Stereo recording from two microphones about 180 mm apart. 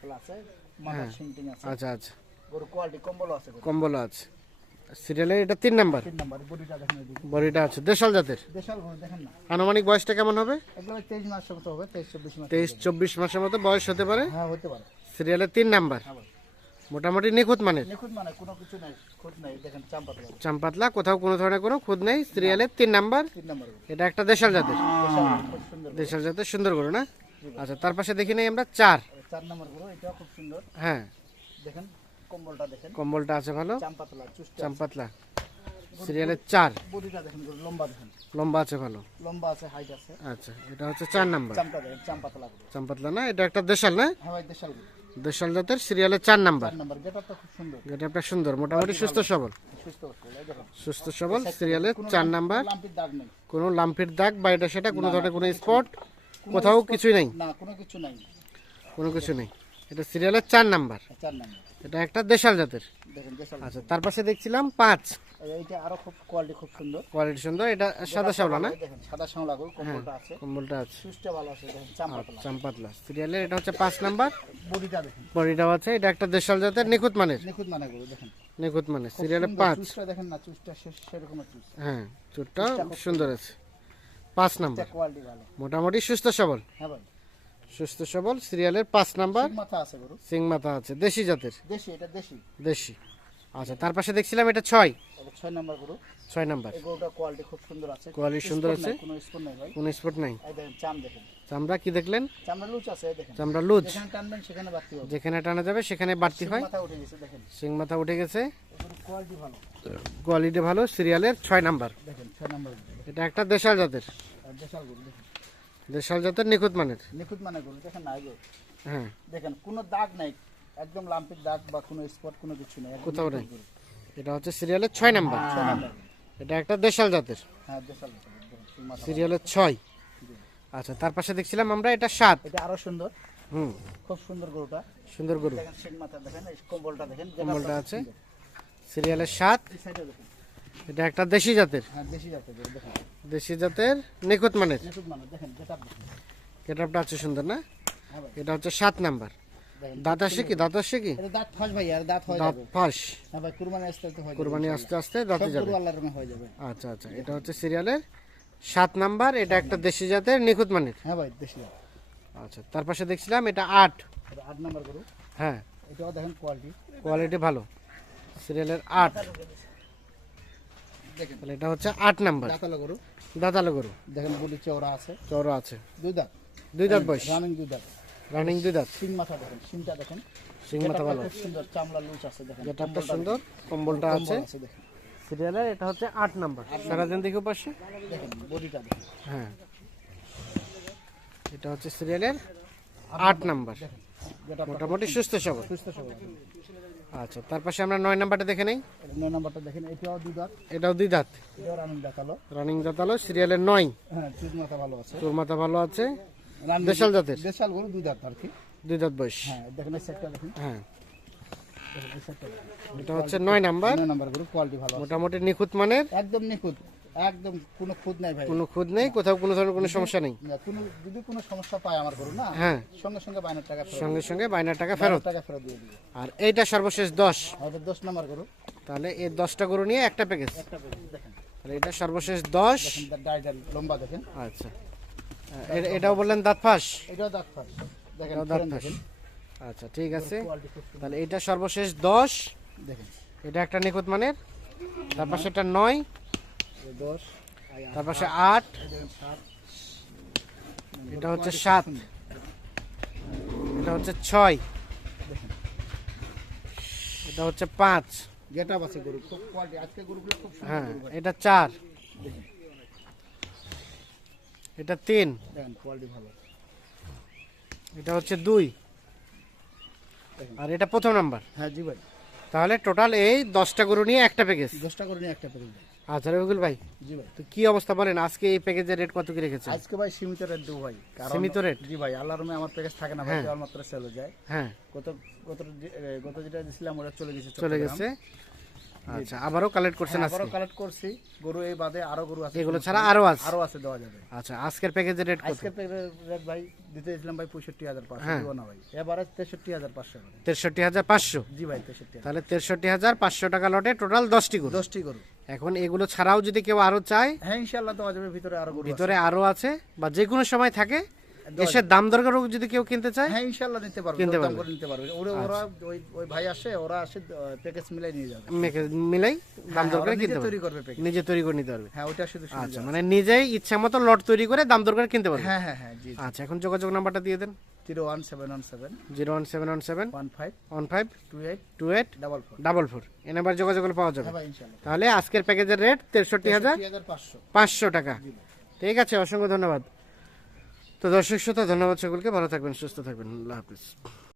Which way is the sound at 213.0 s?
5° left (ahead or behind).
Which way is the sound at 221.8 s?
30° left (ahead or behind).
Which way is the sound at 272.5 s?
Centre (ahead or behind).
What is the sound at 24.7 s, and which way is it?
Speech, 35° left (ahead or behind).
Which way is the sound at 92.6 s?
Centre (ahead or behind).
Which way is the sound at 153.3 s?
50° left (ahead or behind).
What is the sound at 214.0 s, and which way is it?
Speech, 50° left (ahead or behind).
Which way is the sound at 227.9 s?
20° left (ahead or behind).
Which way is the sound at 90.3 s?
Centre (ahead or behind).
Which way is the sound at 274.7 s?
45° left (ahead or behind).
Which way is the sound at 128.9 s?
Centre (ahead or behind).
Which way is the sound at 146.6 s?
5° left (ahead or behind).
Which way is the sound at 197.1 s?
Centre (ahead or behind).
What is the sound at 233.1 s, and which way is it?
Speech, 45° left (ahead or behind).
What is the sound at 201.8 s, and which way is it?
Speech, 45° right (ahead or behind).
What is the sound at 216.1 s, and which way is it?
Speech, 45° left (ahead or behind).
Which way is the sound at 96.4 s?
5° left (ahead or behind).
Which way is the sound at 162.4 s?
Centre (ahead or behind).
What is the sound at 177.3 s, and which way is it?
Speech, 65° left (ahead or behind).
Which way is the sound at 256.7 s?
55° right (ahead or behind).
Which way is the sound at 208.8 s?
5° left (ahead or behind).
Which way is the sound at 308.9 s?
Centre (ahead or behind).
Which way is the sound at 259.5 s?
65° right (ahead or behind).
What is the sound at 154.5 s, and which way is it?
Speech, 5° left (ahead or behind).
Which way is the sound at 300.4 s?
Centre (ahead or behind).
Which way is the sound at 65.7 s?
25° right (ahead or behind).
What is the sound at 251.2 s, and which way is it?
Speech, centre (ahead or behind).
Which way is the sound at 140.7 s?
5° right (ahead or behind).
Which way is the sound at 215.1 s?
5° left (ahead or behind).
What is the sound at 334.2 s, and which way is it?
A man's voice, 25° left (ahead or behind).